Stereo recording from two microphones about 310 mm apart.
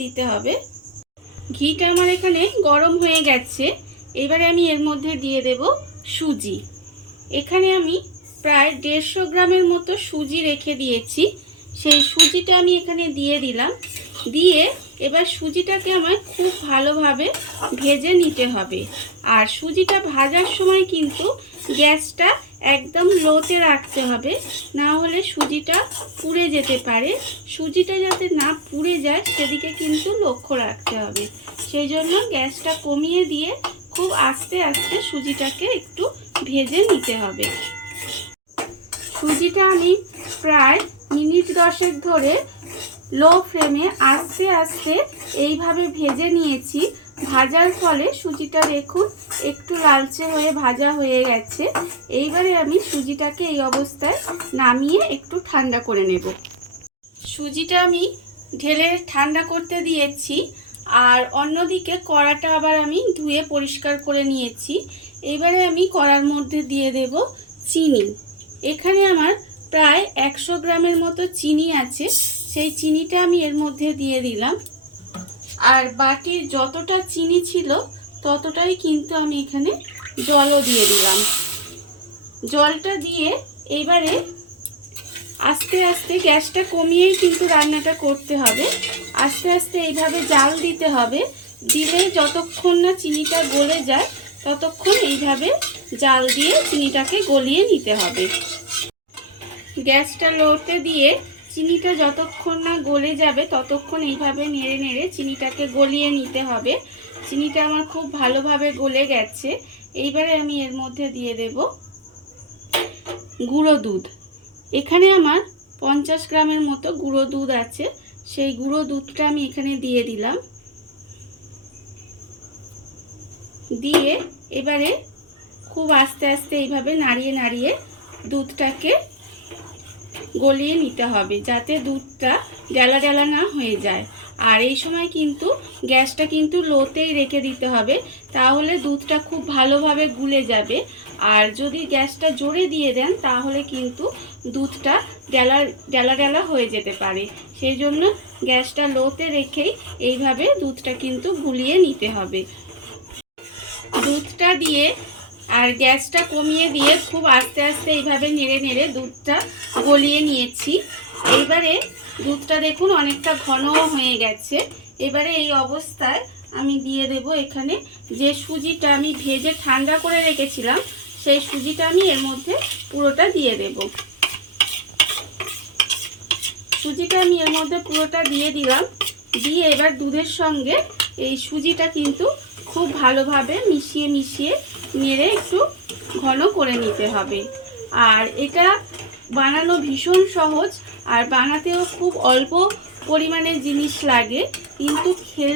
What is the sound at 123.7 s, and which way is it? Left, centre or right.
A woman's voice, right.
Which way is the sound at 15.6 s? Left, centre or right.
Right.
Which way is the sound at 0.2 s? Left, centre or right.
Right.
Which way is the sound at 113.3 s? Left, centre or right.
Right.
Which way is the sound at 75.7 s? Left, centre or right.
Centre.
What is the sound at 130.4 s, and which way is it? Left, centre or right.
A woman's voice, right.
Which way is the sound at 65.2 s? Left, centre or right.
Right.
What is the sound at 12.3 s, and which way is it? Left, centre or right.
A woman's voice, centre.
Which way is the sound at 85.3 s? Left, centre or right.
Right.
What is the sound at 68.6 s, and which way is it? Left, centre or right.
Speech, right.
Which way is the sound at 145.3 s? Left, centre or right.
Right.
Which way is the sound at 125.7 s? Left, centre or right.
Right.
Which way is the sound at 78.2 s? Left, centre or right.
Centre.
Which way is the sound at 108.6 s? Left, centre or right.
Right.